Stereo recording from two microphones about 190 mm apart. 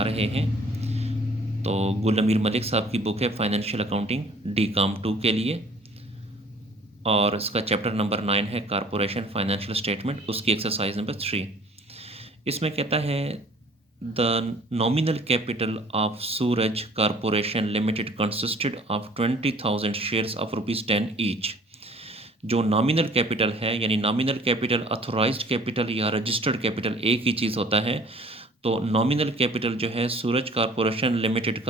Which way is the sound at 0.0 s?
30° right (ahead or behind).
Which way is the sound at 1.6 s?
35° right (ahead or behind).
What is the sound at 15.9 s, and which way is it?
Speech, 30° right (ahead or behind).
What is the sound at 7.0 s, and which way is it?
Speech, 30° right (ahead or behind).